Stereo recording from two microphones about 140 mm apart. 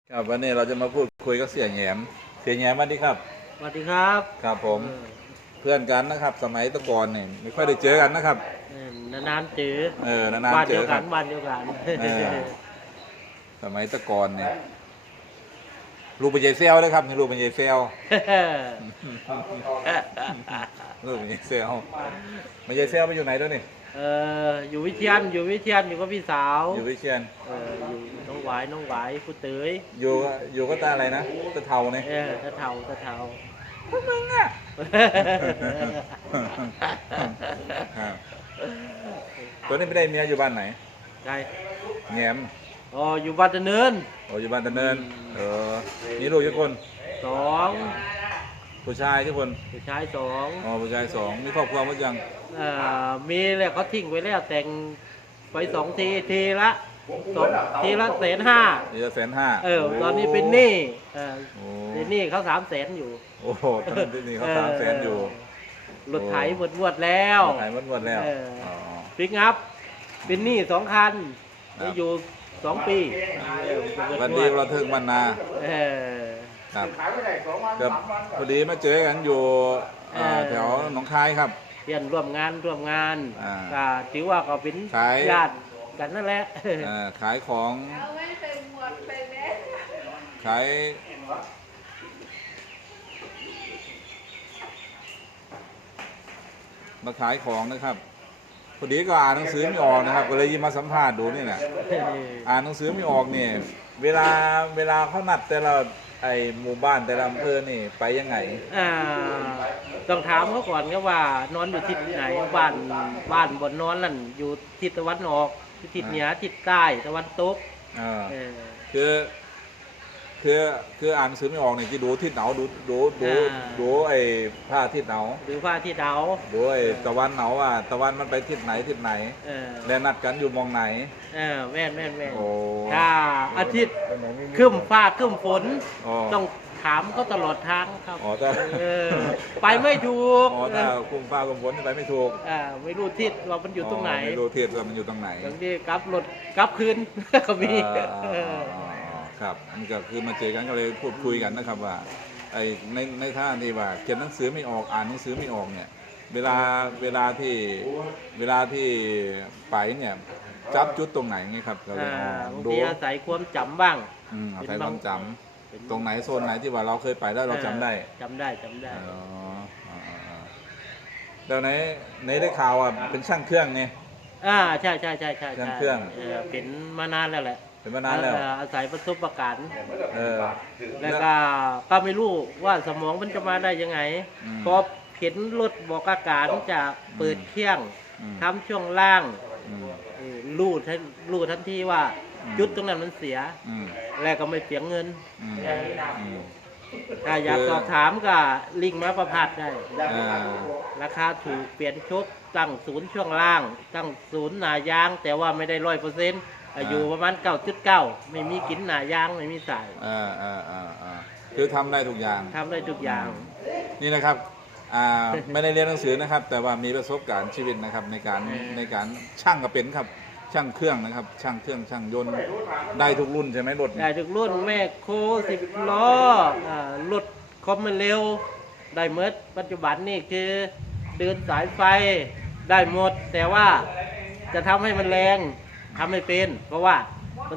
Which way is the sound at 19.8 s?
5° left (ahead or behind).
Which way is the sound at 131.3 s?
5° left (ahead or behind).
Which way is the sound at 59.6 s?
5° left (ahead or behind).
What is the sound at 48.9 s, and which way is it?
Speech, 25° right (ahead or behind).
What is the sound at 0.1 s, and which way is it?
Speech, 20° right (ahead or behind).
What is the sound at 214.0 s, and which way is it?
A man's voice, 30° right (ahead or behind).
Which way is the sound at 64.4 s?
5° left (ahead or behind).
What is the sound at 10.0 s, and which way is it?
Speech, 25° right (ahead or behind).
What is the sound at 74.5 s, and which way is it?
Speech, 25° right (ahead or behind).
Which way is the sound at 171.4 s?
25° right (ahead or behind).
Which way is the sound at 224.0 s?
5° left (ahead or behind).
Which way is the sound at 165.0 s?
25° right (ahead or behind).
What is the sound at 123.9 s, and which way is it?
Speech, 25° right (ahead or behind).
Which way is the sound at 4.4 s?
25° right (ahead or behind).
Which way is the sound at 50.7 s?
30° right (ahead or behind).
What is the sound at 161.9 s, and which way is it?
Speech, 10° left (ahead or behind).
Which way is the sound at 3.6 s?
10° left (ahead or behind).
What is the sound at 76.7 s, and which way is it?
Speech, 30° right (ahead or behind).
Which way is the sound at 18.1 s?
5° left (ahead or behind).